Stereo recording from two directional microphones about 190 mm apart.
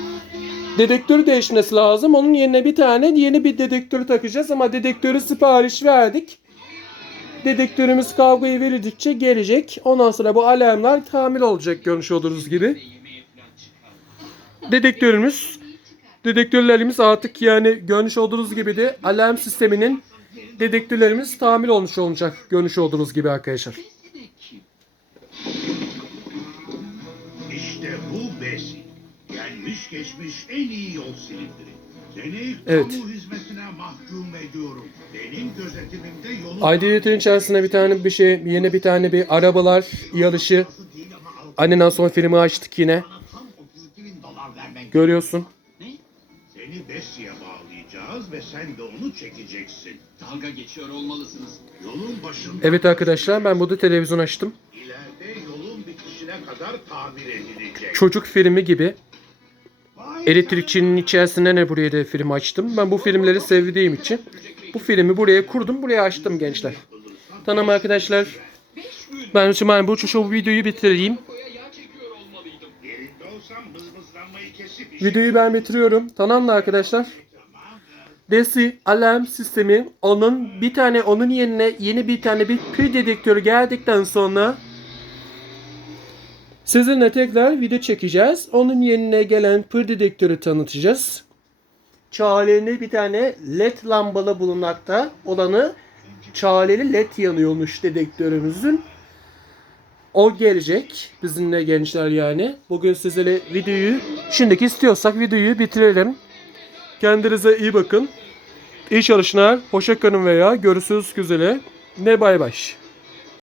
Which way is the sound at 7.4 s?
20° left (ahead or behind).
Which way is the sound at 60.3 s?
5° right (ahead or behind).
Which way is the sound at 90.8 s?
30° right (ahead or behind).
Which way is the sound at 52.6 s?
15° right (ahead or behind).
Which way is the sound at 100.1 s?
25° right (ahead or behind).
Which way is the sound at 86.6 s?
30° right (ahead or behind).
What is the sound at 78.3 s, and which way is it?
Speech, 15° right (ahead or behind).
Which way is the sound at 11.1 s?
15° left (ahead or behind).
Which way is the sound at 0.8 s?
25° left (ahead or behind).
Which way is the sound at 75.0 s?
20° right (ahead or behind).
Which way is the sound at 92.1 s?
15° right (ahead or behind).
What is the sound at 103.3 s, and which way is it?
Speech, 15° right (ahead or behind).